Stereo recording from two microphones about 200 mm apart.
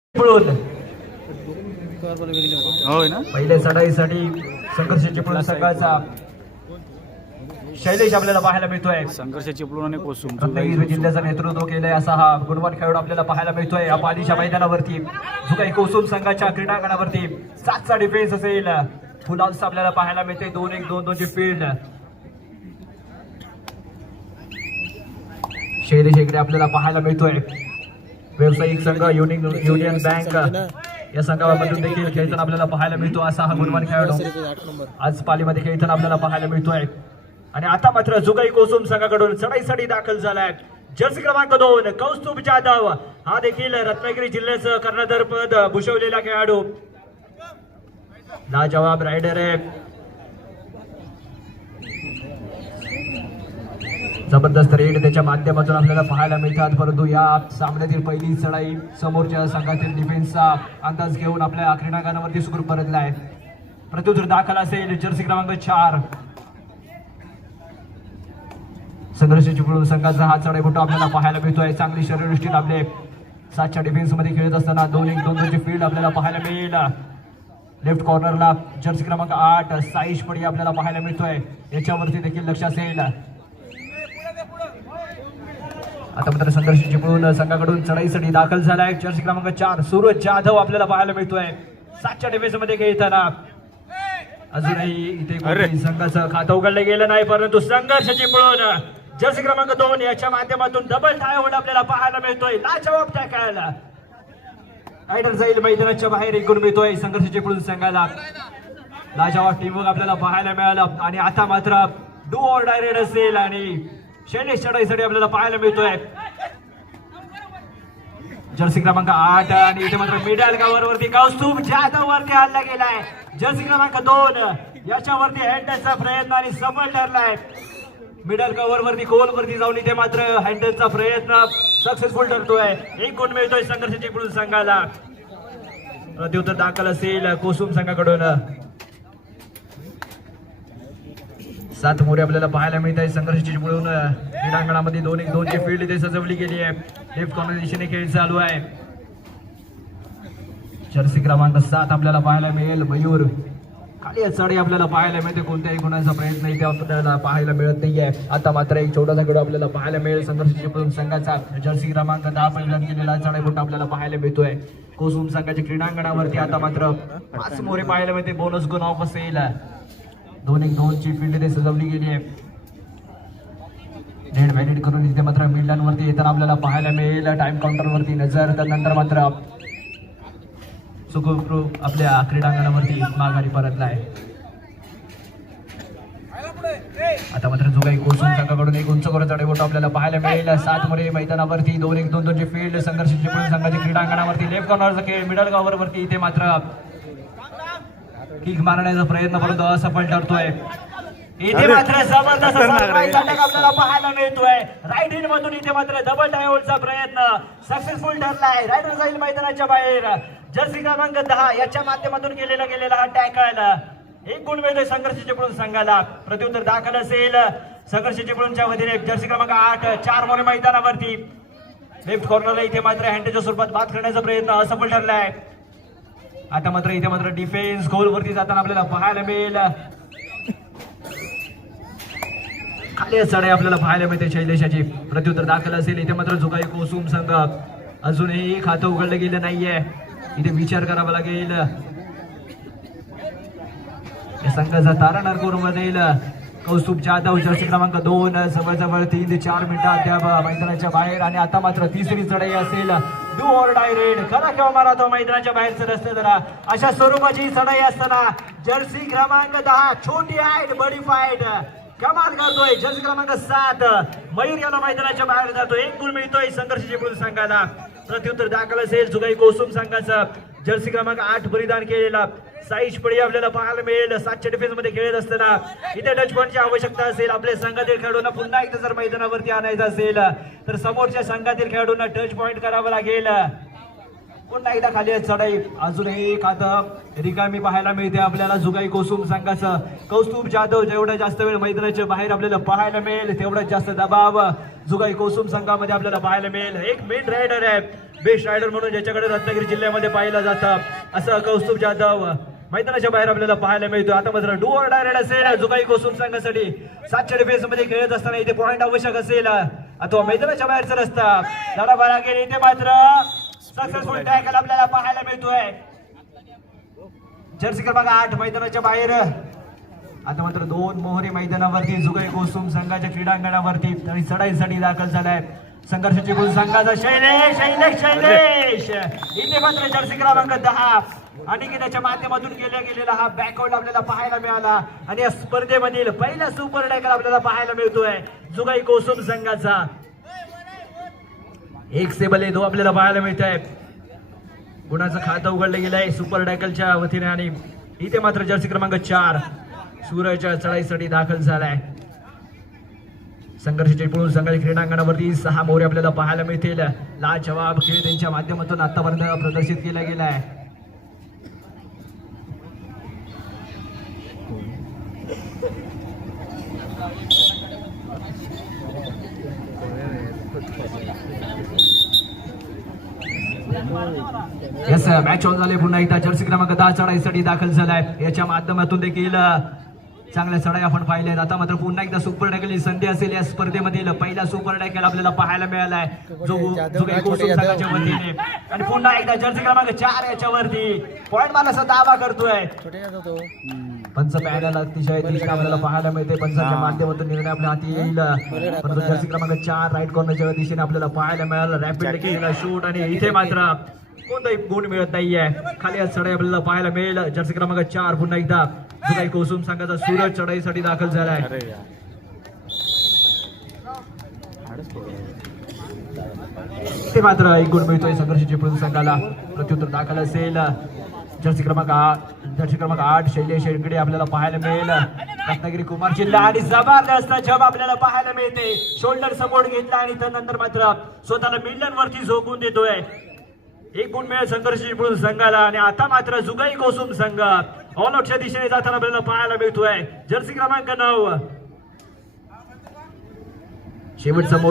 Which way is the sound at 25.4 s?
30° left (ahead or behind).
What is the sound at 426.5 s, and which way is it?
Speech, 30° left (ahead or behind).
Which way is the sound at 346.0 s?
5° left (ahead or behind).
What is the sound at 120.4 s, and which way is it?
A man's voice, 30° left (ahead or behind).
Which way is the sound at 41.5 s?
35° right (ahead or behind).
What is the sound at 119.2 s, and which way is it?
Speech, 5° right (ahead or behind).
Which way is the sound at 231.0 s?
50° right (ahead or behind).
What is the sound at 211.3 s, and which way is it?
A man's voice, 35° left (ahead or behind).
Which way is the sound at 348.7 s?
Centre (ahead or behind).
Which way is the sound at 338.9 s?
35° right (ahead or behind).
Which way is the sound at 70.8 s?
Centre (ahead or behind).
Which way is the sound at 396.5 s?
20° right (ahead or behind).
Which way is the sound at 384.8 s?
35° left (ahead or behind).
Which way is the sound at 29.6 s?
40° right (ahead or behind).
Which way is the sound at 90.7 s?
5° left (ahead or behind).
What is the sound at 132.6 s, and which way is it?
A man's voice, 25° right (ahead or behind).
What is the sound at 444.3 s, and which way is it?
A man's voice, 5° left (ahead or behind).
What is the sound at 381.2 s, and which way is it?
A man's voice, 35° left (ahead or behind).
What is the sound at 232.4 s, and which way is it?
Car alarm, 10° right (ahead or behind).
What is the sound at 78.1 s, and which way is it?
A man's voice, 30° left (ahead or behind).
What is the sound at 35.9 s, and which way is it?
A man's voice, 5° left (ahead or behind).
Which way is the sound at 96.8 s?
35° right (ahead or behind).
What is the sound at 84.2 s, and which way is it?
Hubbub, 10° left (ahead or behind).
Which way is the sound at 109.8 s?
25° left (ahead or behind).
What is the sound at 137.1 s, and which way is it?
Speech, centre (ahead or behind).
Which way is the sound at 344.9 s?
5° left (ahead or behind).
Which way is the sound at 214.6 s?
30° left (ahead or behind).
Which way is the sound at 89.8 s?
30° right (ahead or behind).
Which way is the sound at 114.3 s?
30° left (ahead or behind).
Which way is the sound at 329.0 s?
25° left (ahead or behind).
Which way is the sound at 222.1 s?
35° left (ahead or behind).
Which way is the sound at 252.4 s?
10° right (ahead or behind).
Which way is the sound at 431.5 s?
10° left (ahead or behind).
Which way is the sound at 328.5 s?
30° left (ahead or behind).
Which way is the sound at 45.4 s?
Centre (ahead or behind).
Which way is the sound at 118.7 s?
30° left (ahead or behind).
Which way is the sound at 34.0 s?
40° right (ahead or behind).